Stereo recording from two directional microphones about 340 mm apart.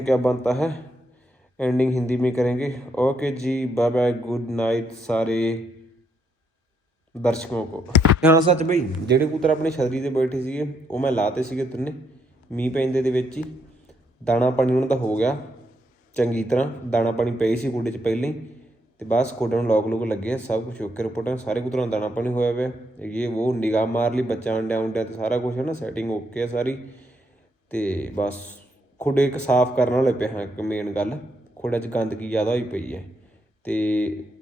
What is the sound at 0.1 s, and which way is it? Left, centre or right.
Speech, centre.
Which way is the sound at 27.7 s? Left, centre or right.
Centre.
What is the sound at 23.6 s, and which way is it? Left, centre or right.
A man's voice, centre.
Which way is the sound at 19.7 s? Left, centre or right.
Centre.